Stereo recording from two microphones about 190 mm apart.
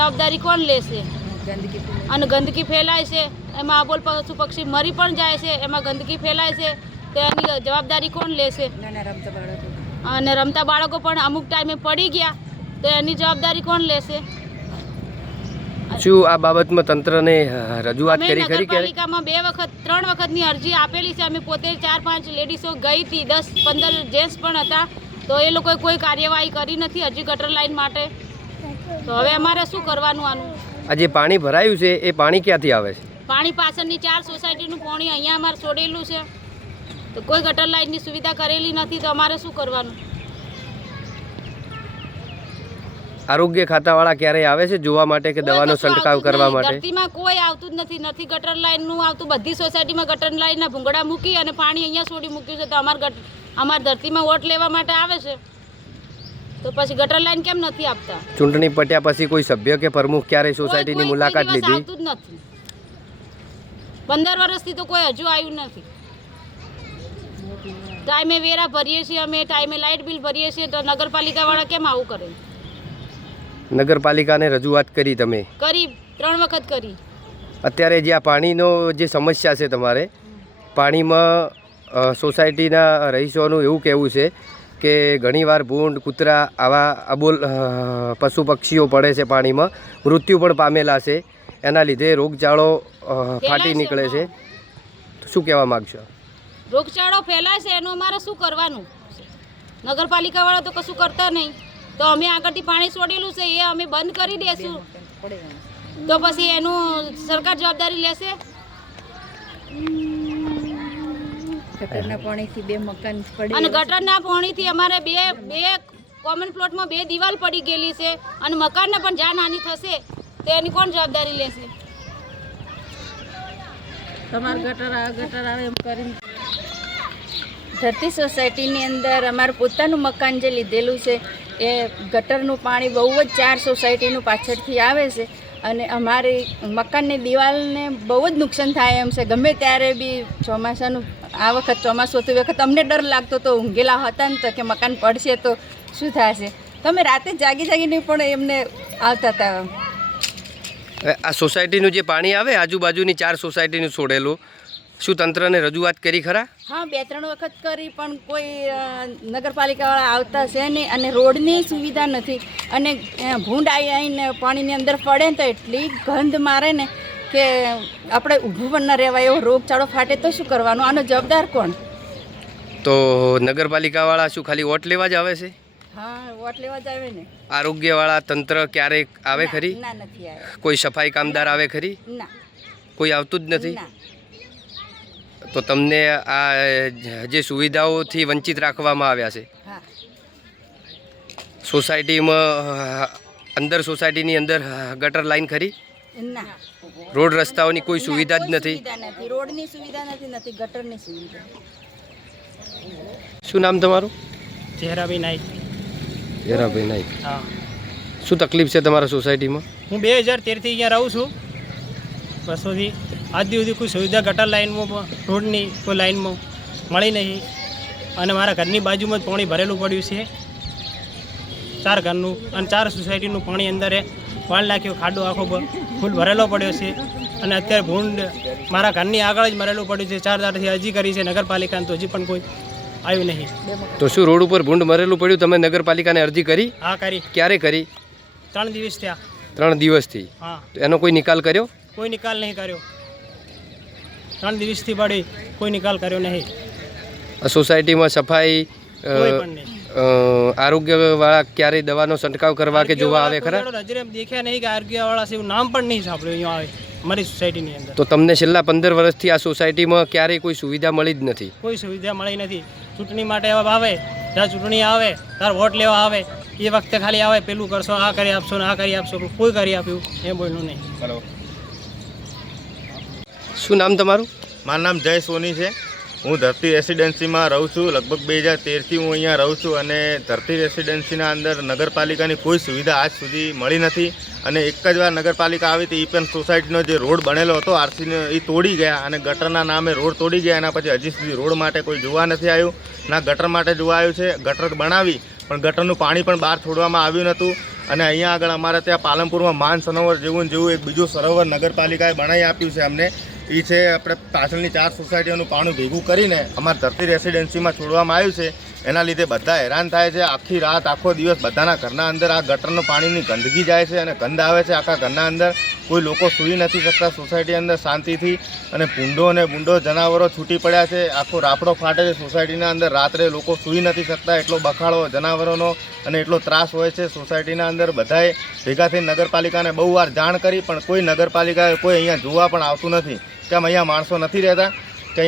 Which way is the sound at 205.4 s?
65° right (ahead or behind).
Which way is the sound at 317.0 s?
Centre (ahead or behind).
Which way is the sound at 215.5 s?
Centre (ahead or behind).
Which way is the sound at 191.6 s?
Centre (ahead or behind).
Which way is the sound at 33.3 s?
35° left (ahead or behind).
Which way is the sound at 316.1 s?
65° right (ahead or behind).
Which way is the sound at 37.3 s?
35° left (ahead or behind).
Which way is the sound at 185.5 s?
Centre (ahead or behind).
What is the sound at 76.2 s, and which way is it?
Speech, 35° left (ahead or behind).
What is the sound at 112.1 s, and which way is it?
Speech, 55° left (ahead or behind).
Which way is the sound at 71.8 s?
35° left (ahead or behind).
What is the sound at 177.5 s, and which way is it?
Speech, centre (ahead or behind).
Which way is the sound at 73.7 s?
10° left (ahead or behind).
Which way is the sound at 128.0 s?
10° right (ahead or behind).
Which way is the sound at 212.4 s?
Centre (ahead or behind).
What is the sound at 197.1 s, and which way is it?
Speech, centre (ahead or behind).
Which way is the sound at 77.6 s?
10° left (ahead or behind).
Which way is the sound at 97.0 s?
35° left (ahead or behind).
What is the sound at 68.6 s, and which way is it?
Speech, 35° left (ahead or behind).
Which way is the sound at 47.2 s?
35° left (ahead or behind).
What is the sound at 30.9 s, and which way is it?
Speech, 10° left (ahead or behind).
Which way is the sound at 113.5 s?
35° left (ahead or behind).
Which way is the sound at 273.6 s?
Centre (ahead or behind).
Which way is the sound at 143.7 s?
Centre (ahead or behind).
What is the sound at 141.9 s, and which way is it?
A woman's voice, 5° right (ahead or behind).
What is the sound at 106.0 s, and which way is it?
Speech, 35° left (ahead or behind).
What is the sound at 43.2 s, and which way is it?
Speech, 10° left (ahead or behind).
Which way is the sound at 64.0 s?
35° left (ahead or behind).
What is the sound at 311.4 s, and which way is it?
Speech, 5° right (ahead or behind).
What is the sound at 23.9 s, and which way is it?
A woman's voice, 35° left (ahead or behind).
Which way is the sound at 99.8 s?
35° left (ahead or behind).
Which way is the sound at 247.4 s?
Centre (ahead or behind).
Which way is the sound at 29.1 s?
35° left (ahead or behind).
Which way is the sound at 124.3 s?
70° left (ahead or behind).